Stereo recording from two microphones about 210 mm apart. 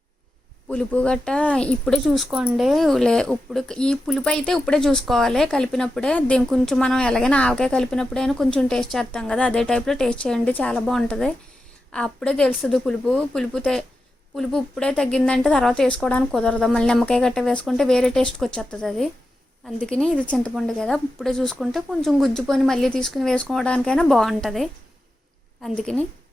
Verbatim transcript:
పులుపు గట్ట ఇప్పుడే చూసుకోండి. లే ఇప్పుడు ఈ పులుపు అయితే ఇప్పుడే చూసుకోవాలి కలిపినప్పుడే. దీని కొంచెం మనం ఎలాగైనా ఆవకాయ కలిపినప్పుడైనా కొంచెం టేస్ట్ చేస్తాం కదా, అదే టైప్లో టేస్ట్ చేయండి, చాలా బాగుంటుంది. అప్పుడే తెలుస్తుంది పులుపు. పులుపు తే పులుపు ఇప్పుడే తగ్గిందంటే తర్వాత వేసుకోవడానికి కుదరదు. మళ్ళీ నిమ్మకాయ గట్ట వేసుకుంటే వేరే టేస్ట్కి వచ్చేస్తుంది అది. అందుకని ఇది చింతపండు కదా, ఇప్పుడే చూసుకుంటే కొంచెం గుజ్జుకొని మళ్ళీ తీసుకుని వేసుకోవడానికైనా బాగుంటుంది. అందుకని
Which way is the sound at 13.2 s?
5° left (ahead or behind).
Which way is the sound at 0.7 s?
5° left (ahead or behind).